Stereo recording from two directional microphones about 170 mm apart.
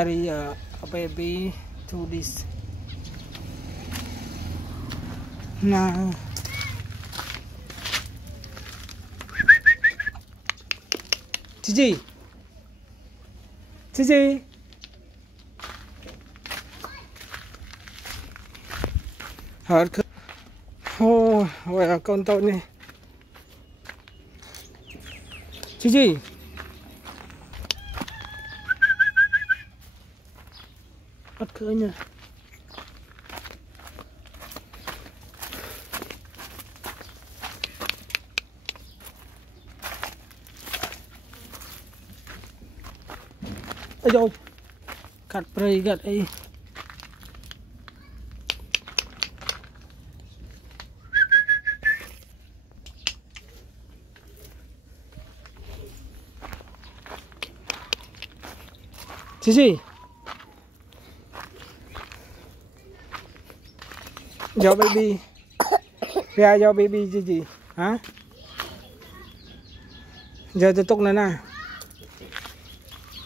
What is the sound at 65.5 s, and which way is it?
Cough, 30° right (ahead or behind).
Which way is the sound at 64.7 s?
30° right (ahead or behind).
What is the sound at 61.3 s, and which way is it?
Walk, 15° right (ahead or behind).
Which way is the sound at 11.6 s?
5° right (ahead or behind).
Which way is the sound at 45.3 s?
5° right (ahead or behind).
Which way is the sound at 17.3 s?
5° right (ahead or behind).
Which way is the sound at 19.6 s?
Centre (ahead or behind).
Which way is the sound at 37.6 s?
Centre (ahead or behind).